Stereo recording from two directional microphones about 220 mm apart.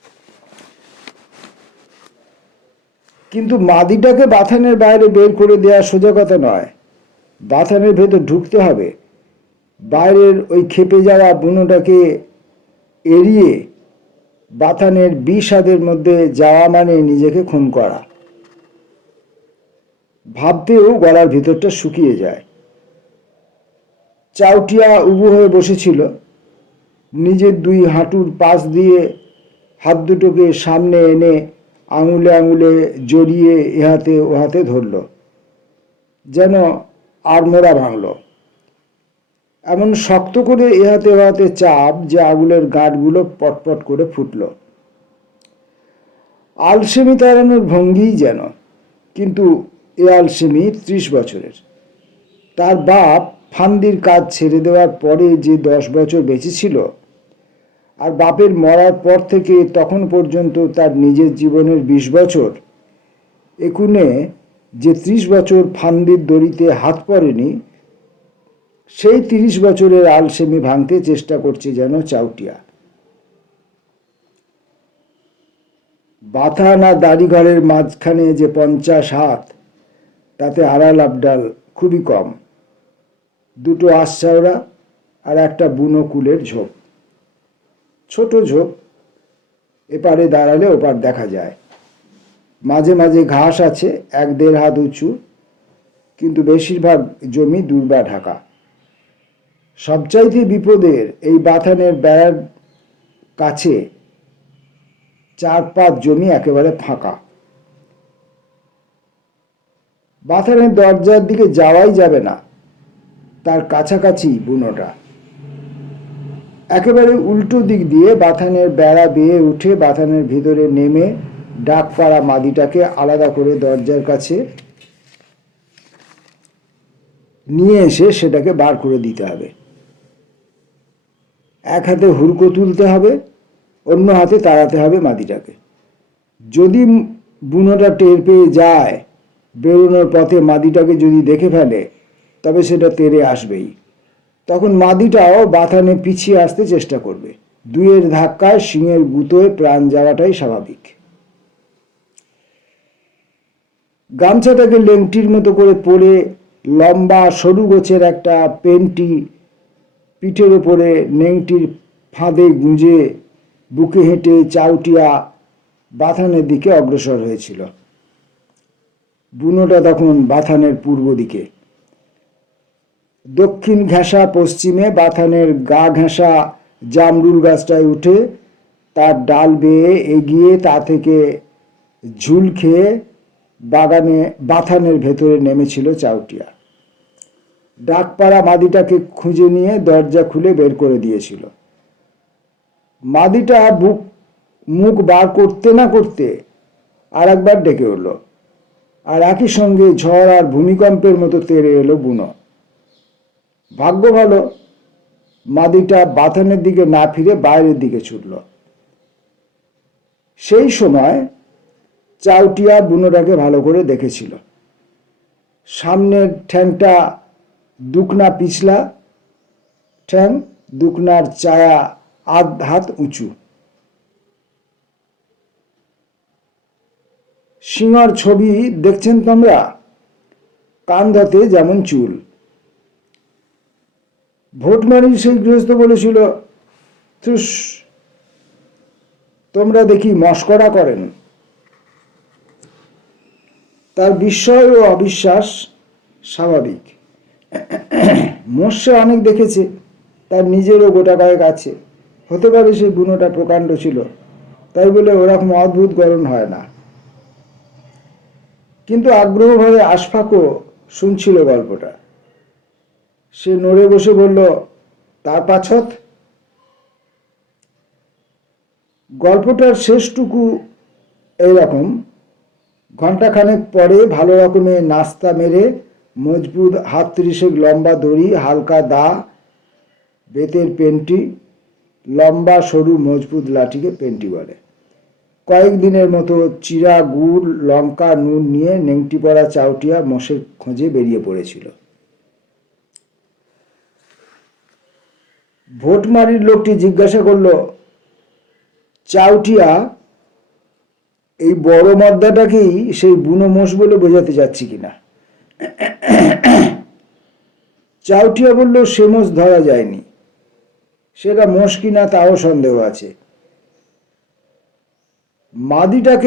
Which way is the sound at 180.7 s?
30° left (ahead or behind).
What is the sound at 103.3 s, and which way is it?
A man's voice, 35° left (ahead or behind).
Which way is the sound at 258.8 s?
30° left (ahead or behind).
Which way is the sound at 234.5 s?
35° left (ahead or behind).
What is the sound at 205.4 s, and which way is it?
A man's voice, 30° left (ahead or behind).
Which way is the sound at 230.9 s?
35° left (ahead or behind).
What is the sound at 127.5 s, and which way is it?
A man's voice, 30° left (ahead or behind).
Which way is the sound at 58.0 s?
35° left (ahead or behind).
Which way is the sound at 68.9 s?
35° left (ahead or behind).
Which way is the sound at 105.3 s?
35° left (ahead or behind).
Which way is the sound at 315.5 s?
30° left (ahead or behind).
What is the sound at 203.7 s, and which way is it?
A man's voice, 35° left (ahead or behind).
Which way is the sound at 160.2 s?
30° left (ahead or behind).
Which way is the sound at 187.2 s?
35° left (ahead or behind).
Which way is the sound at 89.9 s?
35° left (ahead or behind).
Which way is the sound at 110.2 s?
35° left (ahead or behind).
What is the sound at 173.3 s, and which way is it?
Speech, 35° left (ahead or behind).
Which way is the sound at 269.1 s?
35° left (ahead or behind).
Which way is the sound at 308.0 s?
30° left (ahead or behind).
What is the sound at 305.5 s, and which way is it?
Beatboxing, 30° left (ahead or behind).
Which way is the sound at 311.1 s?
30° left (ahead or behind).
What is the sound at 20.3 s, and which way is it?
A man's voice, 35° left (ahead or behind).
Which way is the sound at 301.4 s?
35° left (ahead or behind).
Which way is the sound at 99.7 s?
35° left (ahead or behind).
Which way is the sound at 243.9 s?
30° left (ahead or behind).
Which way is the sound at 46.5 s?
35° left (ahead or behind).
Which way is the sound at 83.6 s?
35° left (ahead or behind).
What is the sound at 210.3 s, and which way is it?
A man's voice, 30° left (ahead or behind).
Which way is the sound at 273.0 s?
35° left (ahead or behind).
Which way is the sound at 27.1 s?
35° left (ahead or behind).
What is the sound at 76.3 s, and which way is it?
A man's voice, 35° left (ahead or behind).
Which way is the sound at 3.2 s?
35° left (ahead or behind).